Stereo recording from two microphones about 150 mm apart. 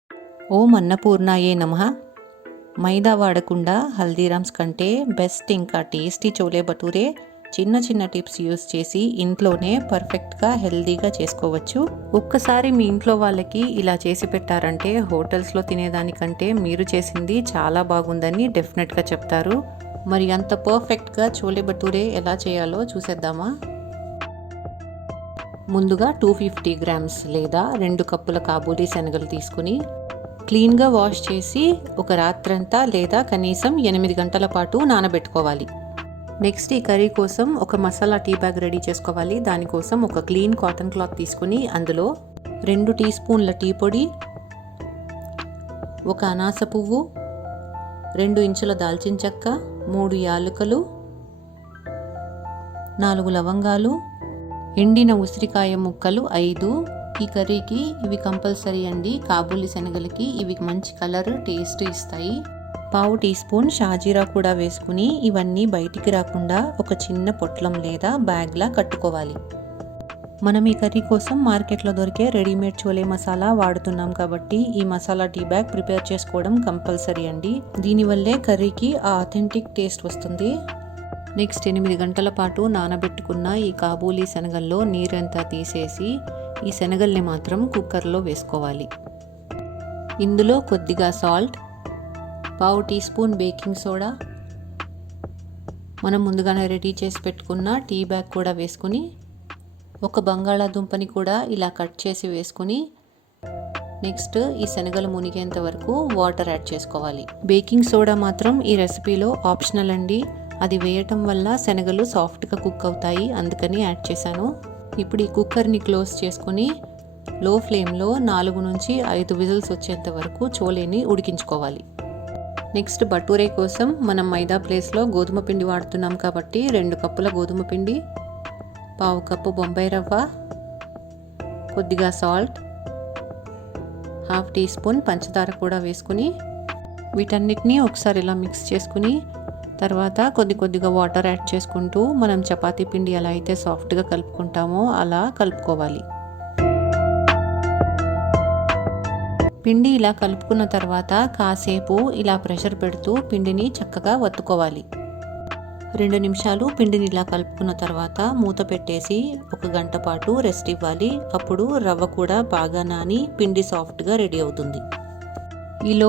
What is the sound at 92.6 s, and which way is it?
Speech, 45° right (ahead or behind).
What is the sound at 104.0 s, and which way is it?
A woman's voice, 40° right (ahead or behind).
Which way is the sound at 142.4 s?
55° right (ahead or behind).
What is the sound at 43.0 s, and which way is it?
A woman's voice, 45° right (ahead or behind).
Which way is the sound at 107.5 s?
60° right (ahead or behind).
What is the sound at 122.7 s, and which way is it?
A woman's voice, 45° right (ahead or behind).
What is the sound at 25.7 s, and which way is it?
A woman's voice, 45° right (ahead or behind).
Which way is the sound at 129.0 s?
45° right (ahead or behind).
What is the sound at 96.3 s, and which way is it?
A woman's voice, 50° right (ahead or behind).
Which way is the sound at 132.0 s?
45° right (ahead or behind).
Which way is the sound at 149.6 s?
55° right (ahead or behind).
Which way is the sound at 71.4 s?
45° right (ahead or behind).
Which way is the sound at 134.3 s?
45° right (ahead or behind).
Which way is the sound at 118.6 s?
45° right (ahead or behind).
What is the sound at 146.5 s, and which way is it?
Music, centre (ahead or behind).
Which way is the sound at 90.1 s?
55° right (ahead or behind).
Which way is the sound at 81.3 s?
55° right (ahead or behind).